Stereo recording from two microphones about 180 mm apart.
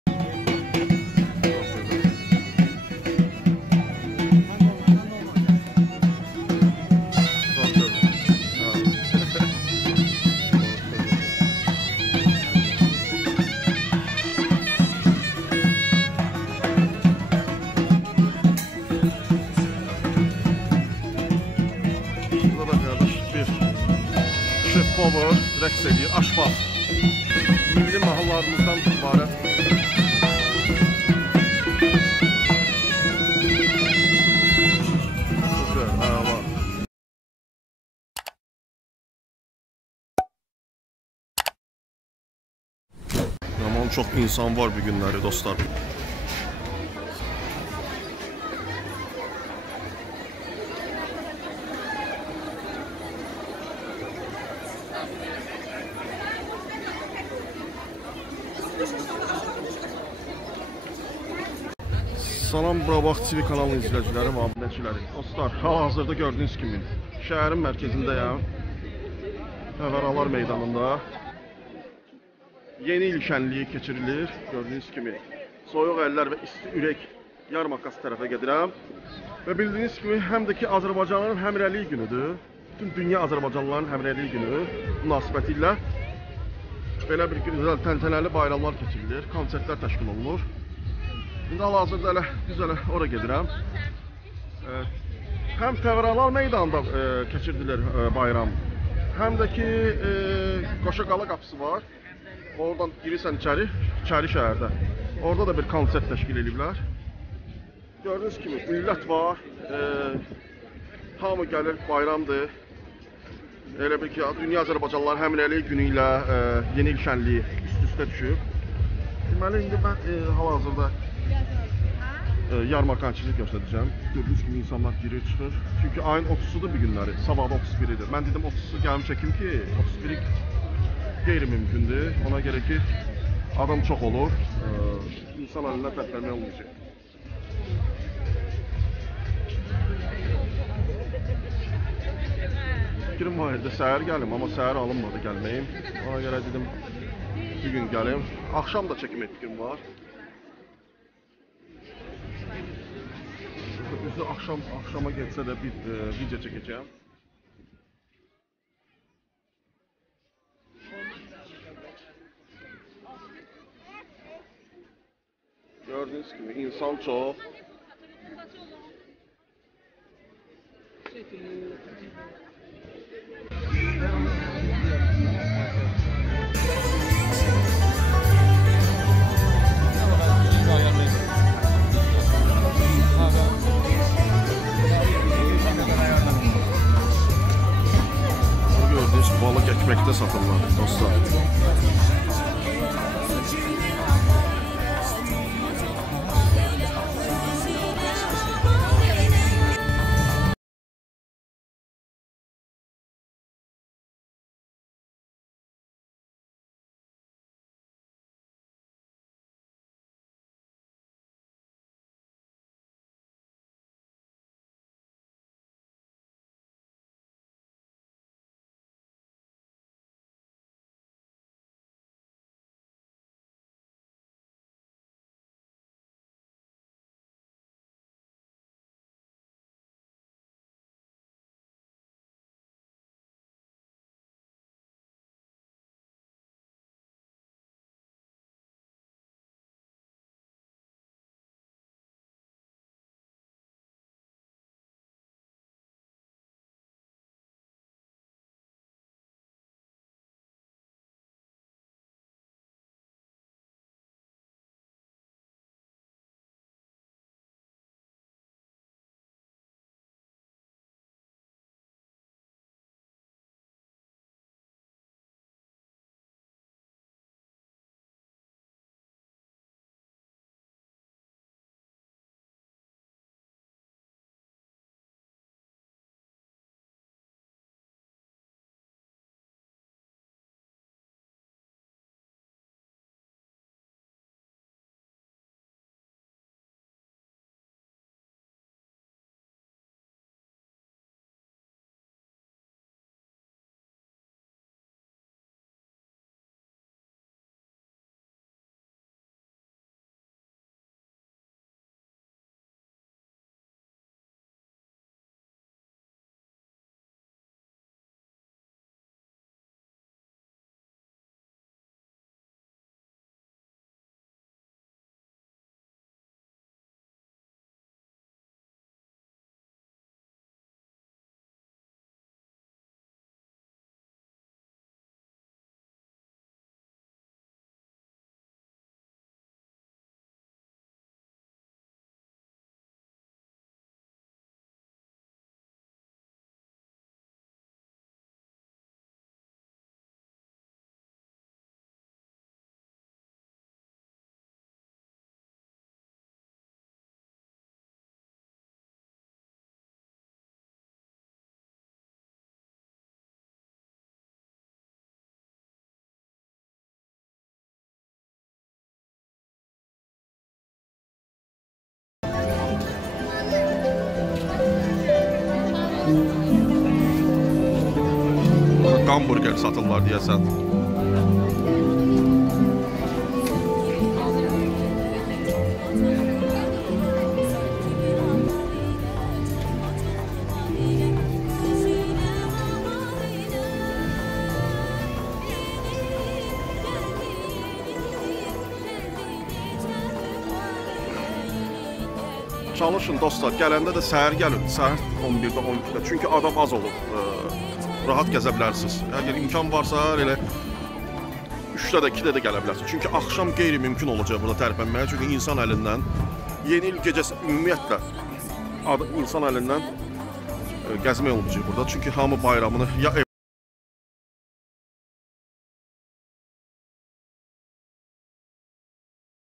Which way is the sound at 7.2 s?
25° right (ahead or behind).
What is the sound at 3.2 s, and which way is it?
Music, 40° right (ahead or behind).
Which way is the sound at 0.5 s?
45° right (ahead or behind).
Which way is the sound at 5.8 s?
25° right (ahead or behind).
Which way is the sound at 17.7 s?
20° right (ahead or behind).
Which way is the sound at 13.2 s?
Centre (ahead or behind).